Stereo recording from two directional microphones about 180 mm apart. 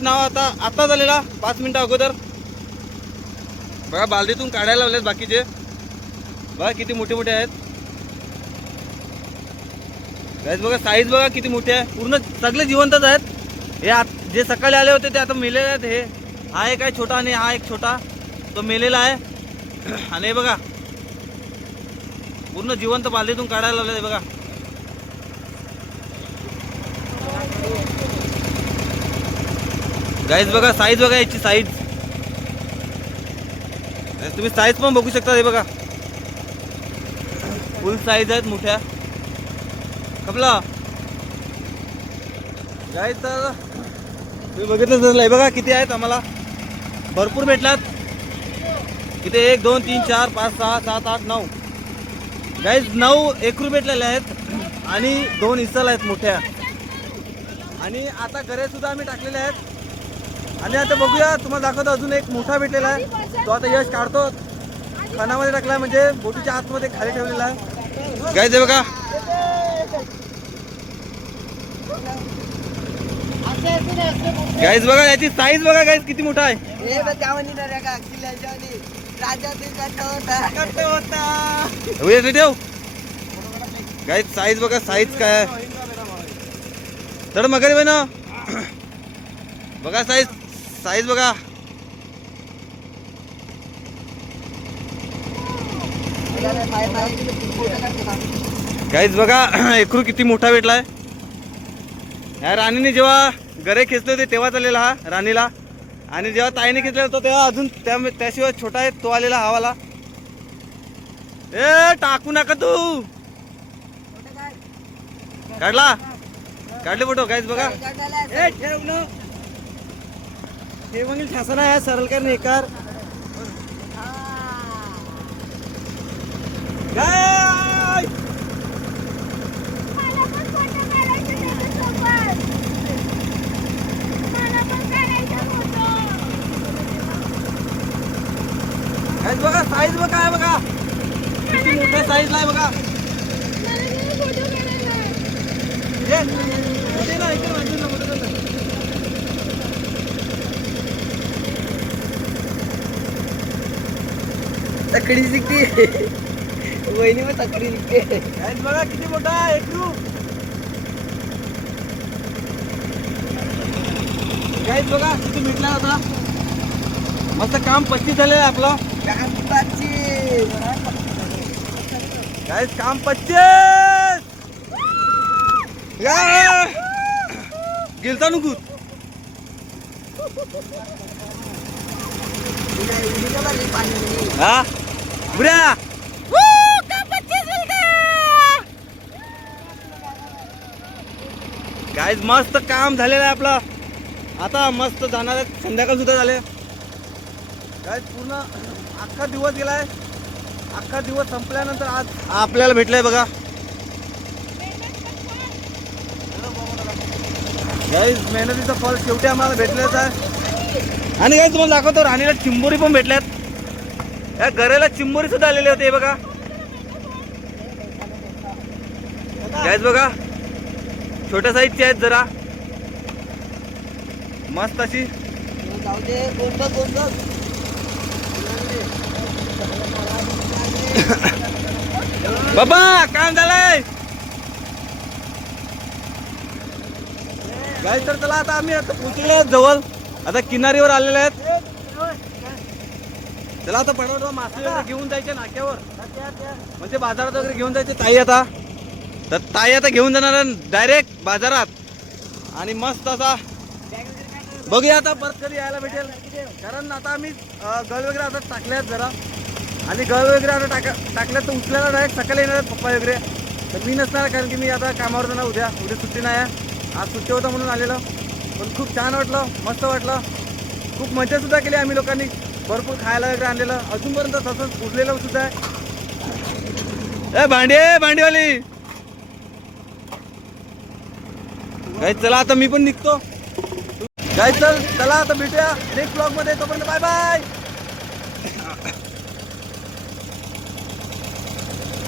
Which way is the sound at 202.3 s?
5° right (ahead or behind).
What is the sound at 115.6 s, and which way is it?
Speech, 5° right (ahead or behind).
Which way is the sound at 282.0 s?
Centre (ahead or behind).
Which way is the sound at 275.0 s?
5° right (ahead or behind).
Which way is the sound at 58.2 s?
Centre (ahead or behind).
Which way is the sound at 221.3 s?
5° right (ahead or behind).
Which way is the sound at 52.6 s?
5° right (ahead or behind).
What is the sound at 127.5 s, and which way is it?
Vehicle, 35° right (ahead or behind).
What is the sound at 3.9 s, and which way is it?
Speech, centre (ahead or behind).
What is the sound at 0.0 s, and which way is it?
Speech, 10° right (ahead or behind).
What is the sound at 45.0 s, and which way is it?
Speech, 20° right (ahead or behind).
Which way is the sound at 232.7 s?
15° right (ahead or behind).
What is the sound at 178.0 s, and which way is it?
Speech, centre (ahead or behind).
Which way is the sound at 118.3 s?
70° right (ahead or behind).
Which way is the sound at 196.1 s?
75° right (ahead or behind).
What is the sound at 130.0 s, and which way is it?
Vehicle, 30° left (ahead or behind).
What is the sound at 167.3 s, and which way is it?
Speech, 5° left (ahead or behind).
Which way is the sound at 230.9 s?
20° right (ahead or behind).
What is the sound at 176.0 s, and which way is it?
Speech, 10° right (ahead or behind).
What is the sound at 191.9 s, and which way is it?
Speech, centre (ahead or behind).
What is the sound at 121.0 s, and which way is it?
Speech, 65° right (ahead or behind).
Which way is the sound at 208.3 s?
10° right (ahead or behind).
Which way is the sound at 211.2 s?
45° right (ahead or behind).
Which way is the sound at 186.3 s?
5° right (ahead or behind).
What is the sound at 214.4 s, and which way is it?
A man's voice, 5° right (ahead or behind).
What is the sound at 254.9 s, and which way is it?
A man's voice, 55° right (ahead or behind).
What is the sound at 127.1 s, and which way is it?
Speech, 35° right (ahead or behind).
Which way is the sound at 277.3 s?
Centre (ahead or behind).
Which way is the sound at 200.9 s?
5° right (ahead or behind).